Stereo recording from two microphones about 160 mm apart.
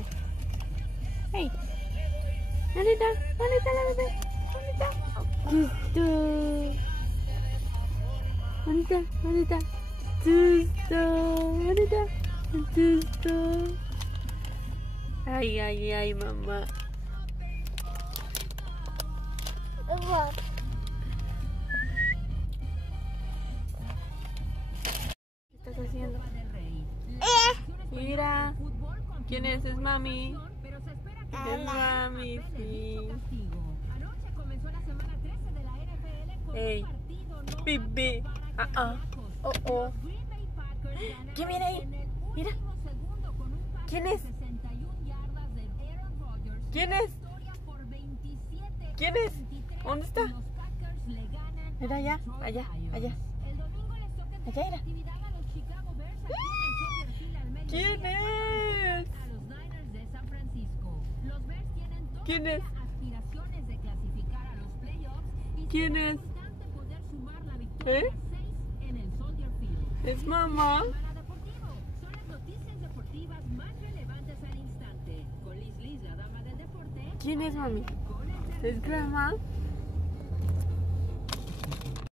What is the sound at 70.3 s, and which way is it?
Speech, 35° left (ahead or behind).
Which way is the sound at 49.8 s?
25° left (ahead or behind).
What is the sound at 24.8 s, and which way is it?
Music, 60° right (ahead or behind).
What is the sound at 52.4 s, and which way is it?
Speech, 25° left (ahead or behind).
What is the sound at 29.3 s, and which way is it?
Speech, 25° left (ahead or behind).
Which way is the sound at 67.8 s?
35° left (ahead or behind).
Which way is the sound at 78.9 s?
20° left (ahead or behind).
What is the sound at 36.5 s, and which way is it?
Speech, 15° left (ahead or behind).